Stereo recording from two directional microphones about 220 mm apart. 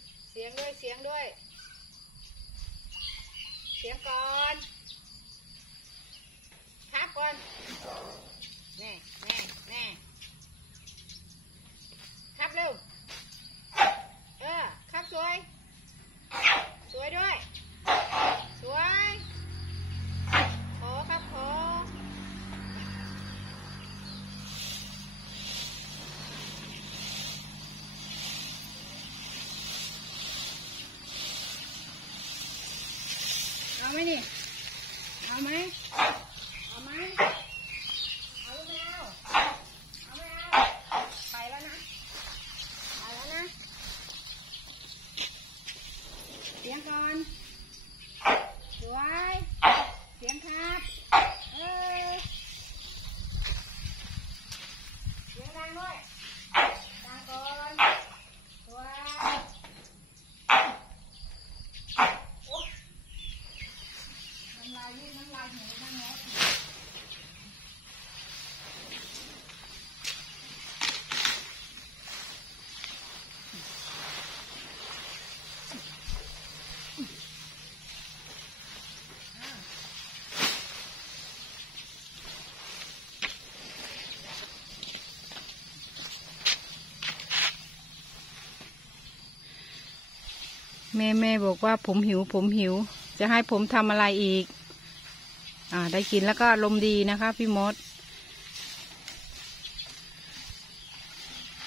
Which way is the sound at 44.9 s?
30° right (ahead or behind).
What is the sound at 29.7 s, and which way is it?
Vehicle, 25° right (ahead or behind).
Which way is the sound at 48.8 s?
35° right (ahead or behind).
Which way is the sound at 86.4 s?
5° right (ahead or behind).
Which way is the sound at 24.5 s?
30° right (ahead or behind).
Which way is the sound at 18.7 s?
30° right (ahead or behind).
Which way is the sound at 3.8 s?
30° right (ahead or behind).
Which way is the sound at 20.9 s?
30° right (ahead or behind).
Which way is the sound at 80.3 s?
5° left (ahead or behind).